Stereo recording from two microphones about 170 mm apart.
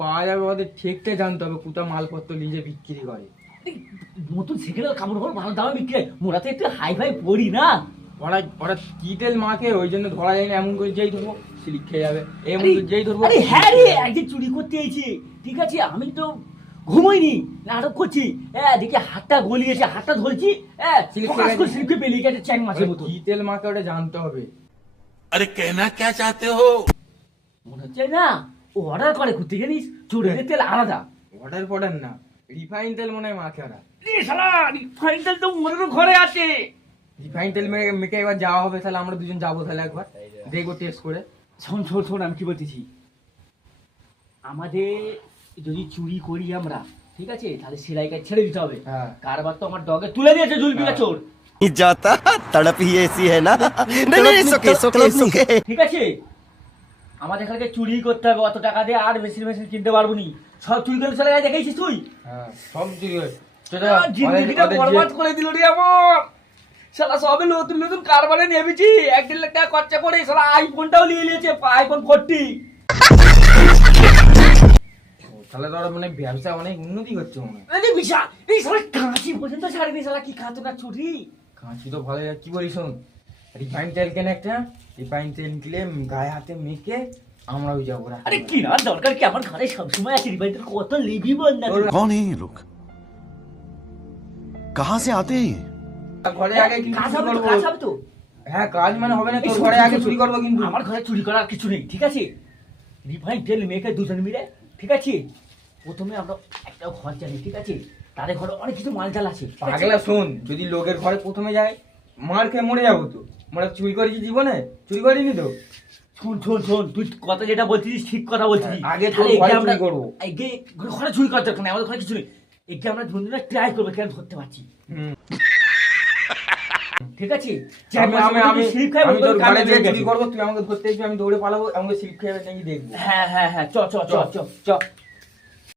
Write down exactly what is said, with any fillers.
পাওয়া যাবে ওদের ঠিকতে জানতে হবে কোথা মালপত্র নিজে বিক্রি করে। নতুন সেকেন্ড কাপড় কাপড় ভালো দামে বিক্রি হয়, মোরা তো একটু হাই ফাই পড়ি না। ওরা ওরা কি তেল মাখে ওই জন্য ধরা যায় না, এমন করে যেই ধরবো সিলিক খেয়ে যাবে, এমন যেই ধরবো। আরে হ্যাঁ রে, একদিন চুরি করতে এসেছি, ঠিক আছে আমি তো ঘুমোইনি, নাটক করছি, হ্যাঁ দেখি হাতটা গলিয়েছে, হাতটা ধরছি, হ্যাঁ সিলিক বেরিয়ে গেছে চ্যাং মাছের মতো। কি তেল মাখে ওটা জানতে হবে। আরে কেনা কে চাতে হো? মনে হচ্ছে না ও অর্ডার করে করতে জানিস, চোরের তেল আলাদা, অর্ডার করেন না, রিফাইন তেল মনে হয় মাখে ওরা। শালা রিফাইন তেল তো মোরের ঘরে আছে, রিফাইন তেল মেখে একবার যাওয়া হবে, তাহলে আমরা দুজন যাবো, তাহলে একবার দেখবো টেস্ট করে। শোন শোন শোন আমি কি বলতেছি, আমাদের যদি চুরি করি আমরা, ঠিক আছে তাহলে সেলাই কাজ ছেড়ে দিতে হবে। কারবার তো আমার ডগে তুলে দিয়েছে জুলপিকা চোর, जाता तड़प ही ऐसी है ना। नहीं नहीं सोके सोके सोके ঠিক আছে, আমাদের এখানে চুরি করতে হবে, অত টাকা দিয়ে আর মেশিন মেশিন কিনতে পারবো নি, সব চুরি করে চলে গেছে, দেখেছিস তুই? হ্যাঁ সব চুরি হয়ে জিন্দেগিটা বরবাদ করে দিল রে আমার। শালা সবে নতুন নতুন কারবারে নেমেছি, এক দেড় লাখ টাকা খরচা করে শালা আইফোনটাও নিয়ে নিয়েছে, আইফোন ফোরটি। তাহলে তো মানে ব্যবসা অনেক উন্নতি করছে মনে হয়। আরে বিশাল, এই শালা কাঁচি পর্যন্ত ছাড়বি, শালা কি খাতো না চুরি। কাঁচি তো ভালো, কি বলিস শোন, রিফাইন তেল কেন একটা, রিফাইন তেল কিনে গায়ে হাতে মেখে আমরাও যাবো। আরে কি না দরকার কি, আমার ঘরে সবসময় আছে রিফাইন তেল, কত লিবি বল না। कौन है ये लोग, कहां से आते हैं? ঘরে আগে কি কাজ হবে তো, কাজ হবে তো। হ্যাঁ কাজ মানে হবে না, তোর ঘরে আগে চুরি করব, কিন্তু আমার ঘরে চুরি করার কিছু নেই, ঠিক আছে? রিফাইন তেল মেখে দুজন মিলে, ঠিক আছে প্রথমে আমরা একটা ঘর জানি, ঠিক আছে তাদের ঘরে অনেক কিছু মালজাল আছে। পাগলা শোন, যদি লোকের ঘরে প্রথমে যায় মার খেয়ে মরে যাবো তো, আমরা চুরি করেছি জীবনে, চুরি করিনি তো। শোন শোন শোন, তুই কথা যেটা বলছিস ঠিক কথা বলছিস, আগে তোর ঘরে চুরি করবো, আগে ঘরে চুরি করতে হবে, আমাদের ঘরে কিছু নেই, এটা আমরা দুজনে ট্রাই করবো, কেন ধরতে পারছি। ঠিক আছে আমি আমি আমি স্লিপ খাই, আমি তোর ঘরে গিয়ে চুরি করব, তুই আমাকে ধরতে আসবি, আমি দৌড়ে পালাবো, আমাকে স্লিপ খেয়ে দেখবো। হ্যাঁ হ্যাঁ হ্যাঁ চ চ চ চ চ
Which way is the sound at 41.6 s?
20° left (ahead or behind).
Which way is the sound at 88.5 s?
15° left (ahead or behind).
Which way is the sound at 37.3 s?
15° right (ahead or behind).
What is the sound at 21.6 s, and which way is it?
Speech, 20° left (ahead or behind).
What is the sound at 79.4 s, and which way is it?
A woman's voice, 15° left (ahead or behind).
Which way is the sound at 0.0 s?
15° right (ahead or behind).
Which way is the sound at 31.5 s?
20° right (ahead or behind).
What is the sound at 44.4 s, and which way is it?
Speech, 10° left (ahead or behind).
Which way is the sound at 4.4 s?
10° left (ahead or behind).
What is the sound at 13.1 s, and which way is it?
Speech, 20° left (ahead or behind).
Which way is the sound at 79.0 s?
5° right (ahead or behind).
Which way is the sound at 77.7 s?
20° left (ahead or behind).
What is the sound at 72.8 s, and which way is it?
Music, centre (ahead or behind).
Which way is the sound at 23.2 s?
15° right (ahead or behind).